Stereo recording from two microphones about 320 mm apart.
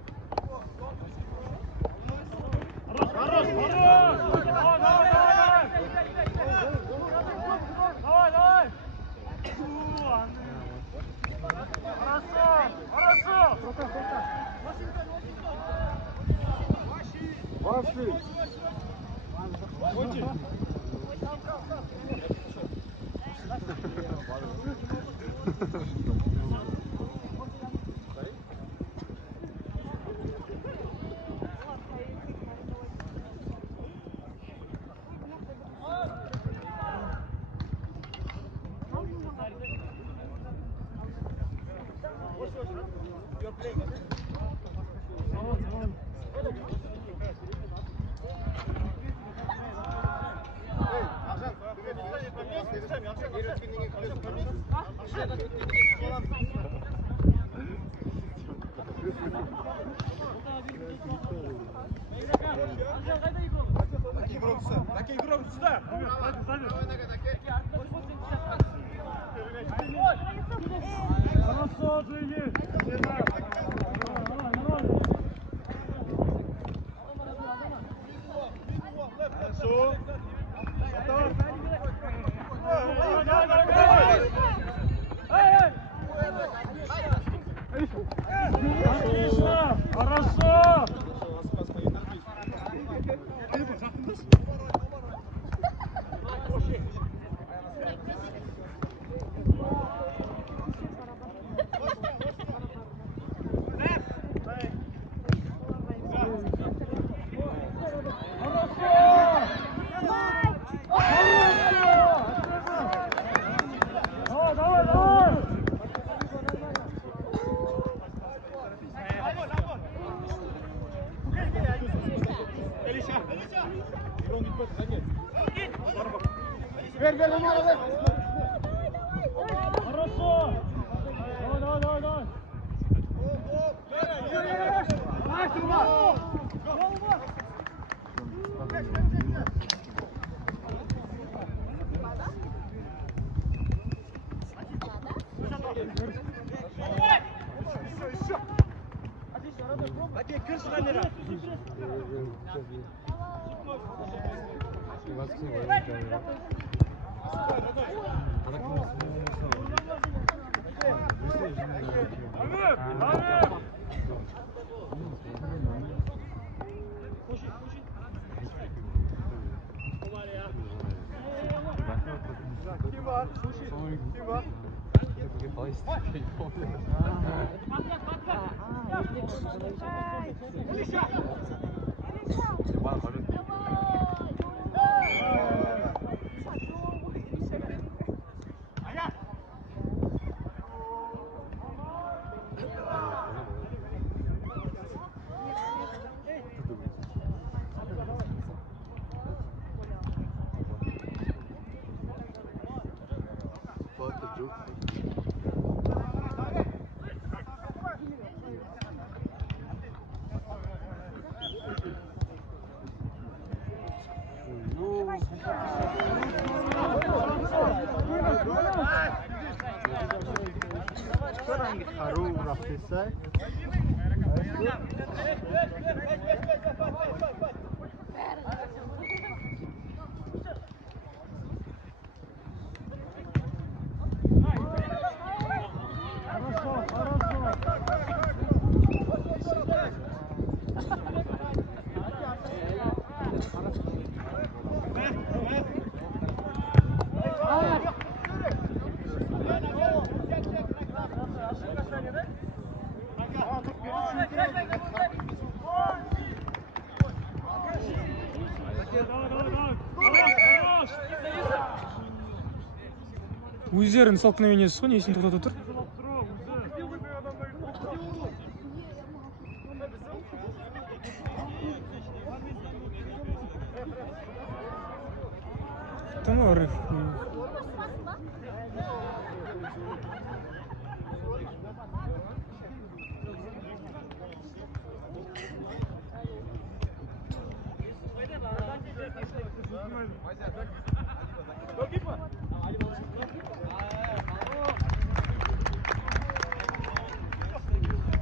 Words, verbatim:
Хорош, хорош! Давай, давай, давай! Давай, давай! Хорошо, хорошо! Пошли! Очень! Такие игрок сюда! Хорошо, живи! Хорошо! Отлично! Хорошо! Ver, ver, vamos a ver. Хорошо. Давай, давай, давай. Такие крыши Өздерінің столкновениесі ғой, несін тоқтатып тұр? Там ұрық.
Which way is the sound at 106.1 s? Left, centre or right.
Right.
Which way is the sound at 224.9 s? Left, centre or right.
Centre.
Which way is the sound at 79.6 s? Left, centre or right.
Left.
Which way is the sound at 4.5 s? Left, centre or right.
Left.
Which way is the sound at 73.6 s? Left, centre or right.
Centre.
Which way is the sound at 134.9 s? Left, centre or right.
Centre.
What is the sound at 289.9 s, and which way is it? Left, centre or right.
Speech, left.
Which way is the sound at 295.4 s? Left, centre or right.
Left.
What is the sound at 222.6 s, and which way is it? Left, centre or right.
Speech, centre.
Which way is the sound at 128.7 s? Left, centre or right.
Right.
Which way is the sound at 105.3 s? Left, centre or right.
Centre.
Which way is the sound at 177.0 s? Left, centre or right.
Centre.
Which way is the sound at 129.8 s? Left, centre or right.
Centre.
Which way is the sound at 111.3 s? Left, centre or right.
Centre.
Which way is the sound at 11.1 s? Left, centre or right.
Left.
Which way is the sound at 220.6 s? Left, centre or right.
Centre.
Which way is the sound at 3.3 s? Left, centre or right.
Left.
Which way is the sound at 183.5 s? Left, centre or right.
Centre.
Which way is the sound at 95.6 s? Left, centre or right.
Centre.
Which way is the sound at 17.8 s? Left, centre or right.
Right.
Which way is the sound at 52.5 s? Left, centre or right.
Centre.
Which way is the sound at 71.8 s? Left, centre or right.
Centre.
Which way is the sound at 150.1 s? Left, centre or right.
Left.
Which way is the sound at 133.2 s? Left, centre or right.
Right.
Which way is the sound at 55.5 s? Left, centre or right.
Centre.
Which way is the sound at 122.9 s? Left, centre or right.
Right.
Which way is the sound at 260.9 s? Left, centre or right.
Centre.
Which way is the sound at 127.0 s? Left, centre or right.
Centre.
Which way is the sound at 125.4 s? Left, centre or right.
Right.